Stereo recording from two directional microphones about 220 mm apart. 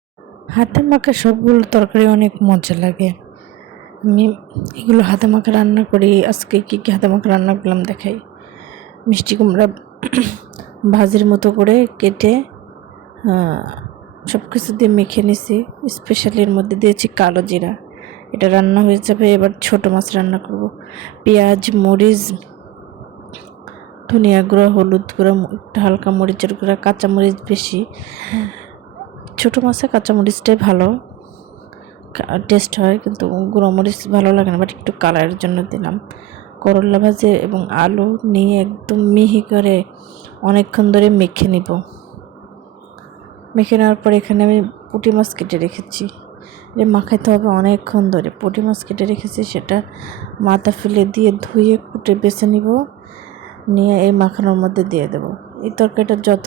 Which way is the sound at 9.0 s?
45° right (ahead or behind).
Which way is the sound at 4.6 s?
45° right (ahead or behind).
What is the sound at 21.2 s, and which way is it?
A woman's voice, 50° right (ahead or behind).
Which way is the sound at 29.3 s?
45° right (ahead or behind).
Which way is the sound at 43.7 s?
45° right (ahead or behind).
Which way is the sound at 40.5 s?
45° right (ahead or behind).